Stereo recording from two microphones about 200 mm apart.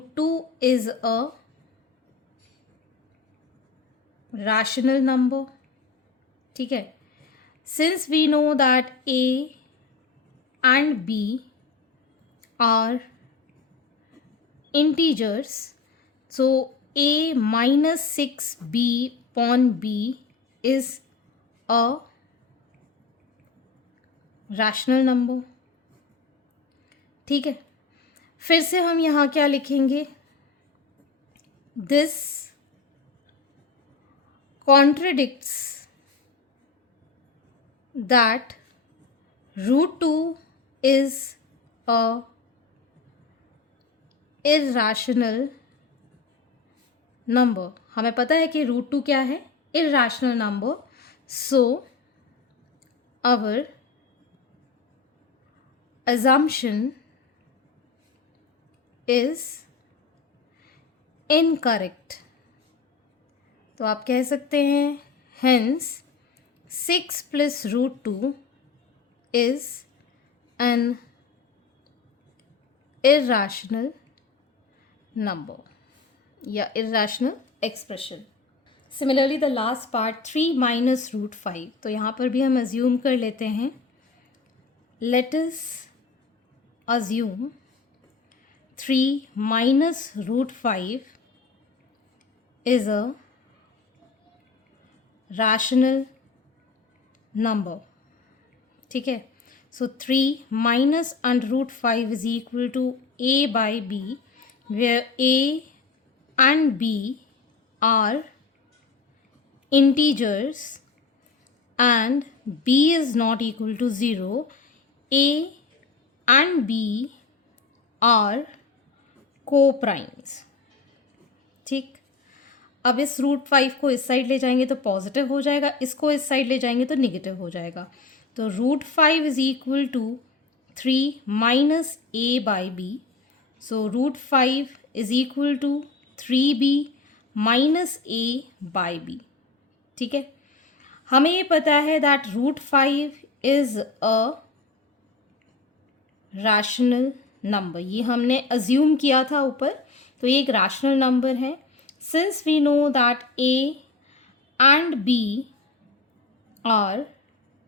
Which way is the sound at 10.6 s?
50° left (ahead or behind).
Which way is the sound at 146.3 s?
35° left (ahead or behind).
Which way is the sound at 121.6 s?
40° left (ahead or behind).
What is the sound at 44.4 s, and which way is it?
A woman's voice, 50° left (ahead or behind).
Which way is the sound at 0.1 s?
50° left (ahead or behind).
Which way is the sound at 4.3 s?
50° left (ahead or behind).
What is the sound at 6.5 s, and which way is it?
A woman's voice, 50° left (ahead or behind).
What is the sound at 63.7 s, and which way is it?
Speech, 50° left (ahead or behind).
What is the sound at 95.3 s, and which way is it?
A woman's voice, 40° left (ahead or behind).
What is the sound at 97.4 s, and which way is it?
A woman's voice, 40° left (ahead or behind).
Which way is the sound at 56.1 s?
50° left (ahead or behind).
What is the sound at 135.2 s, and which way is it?
A woman's voice, 40° left (ahead or behind).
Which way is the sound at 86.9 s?
40° left (ahead or behind).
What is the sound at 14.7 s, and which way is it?
A woman's voice, 45° left (ahead or behind).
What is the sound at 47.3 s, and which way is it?
A woman's voice, 50° left (ahead or behind).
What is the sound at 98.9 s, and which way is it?
A woman's voice, 40° left (ahead or behind).